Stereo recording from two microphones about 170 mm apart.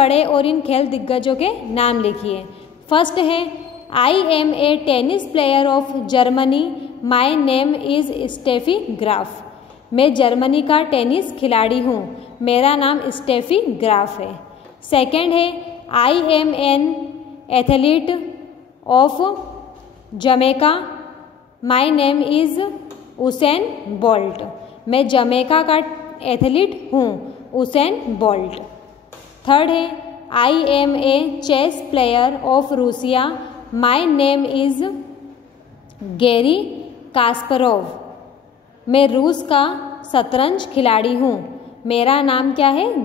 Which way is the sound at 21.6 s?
35° left (ahead or behind).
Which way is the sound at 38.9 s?
30° left (ahead or behind).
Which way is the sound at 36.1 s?
30° left (ahead or behind).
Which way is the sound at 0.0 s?
35° left (ahead or behind).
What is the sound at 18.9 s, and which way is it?
A woman's voice, 25° left (ahead or behind).